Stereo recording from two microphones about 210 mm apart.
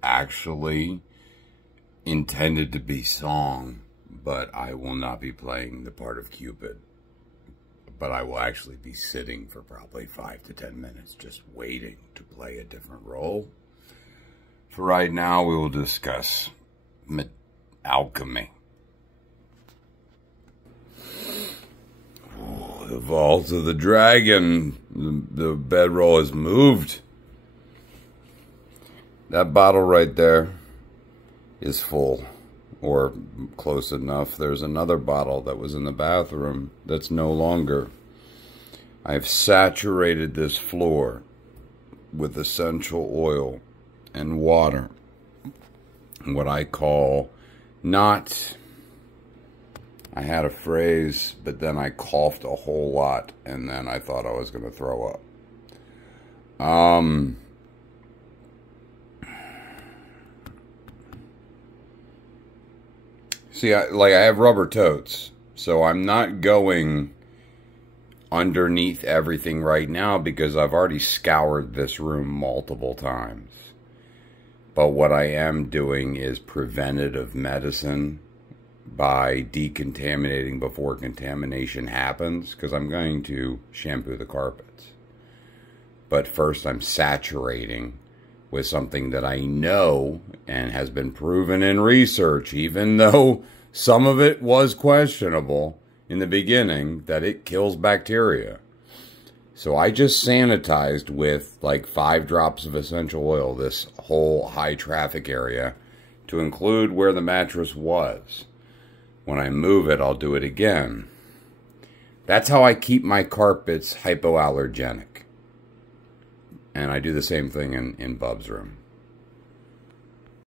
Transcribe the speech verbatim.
actually intended to be song, but I will not be playing the part of Cupid. But I will actually be sitting for probably five to ten minutes just waiting to play a different role. For right now, we will discuss alchemy. Oh, the Vault of the Dragon. The, the bedroll has moved. That bottle right there is full, or close enough. There's another bottle that was in the bathroom that's no longer. I've saturated this floor with essential oil and water, what I call not, I had a phrase, but then I coughed a whole lot, and then I thought I was going to throw up. Um, see, I, like I have rubber totes, so I'm not going underneath everything right now because I've already scoured this room multiple times. But what I am doing is preventative medicine by decontaminating before contamination happens, because I'm going to shampoo the carpets. But first I'm saturating with something that I know and has been proven in research, even though some of it was questionable in the beginning, that it kills bacteria. So I just sanitized with like five drops of essential oil this whole high traffic area to include where the mattress was. When I move it, I'll do it again. That's how I keep my carpets hypoallergenic. And I do the same thing in, in Bub's room.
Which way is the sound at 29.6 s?
10° left (ahead or behind).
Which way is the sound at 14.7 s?
10° left (ahead or behind).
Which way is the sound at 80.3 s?
10° left (ahead or behind).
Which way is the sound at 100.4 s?
20° left (ahead or behind).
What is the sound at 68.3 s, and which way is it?
Speech, 5° left (ahead or behind).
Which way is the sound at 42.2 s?
10° left (ahead or behind).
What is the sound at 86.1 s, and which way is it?
Speech, 10° left (ahead or behind).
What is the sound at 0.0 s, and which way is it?
Speech, 10° left (ahead or behind).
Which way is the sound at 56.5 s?
10° left (ahead or behind).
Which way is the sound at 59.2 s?
10° left (ahead or behind).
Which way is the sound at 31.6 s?
15° left (ahead or behind).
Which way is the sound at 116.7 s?
10° left (ahead or behind).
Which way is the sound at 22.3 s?
10° left (ahead or behind).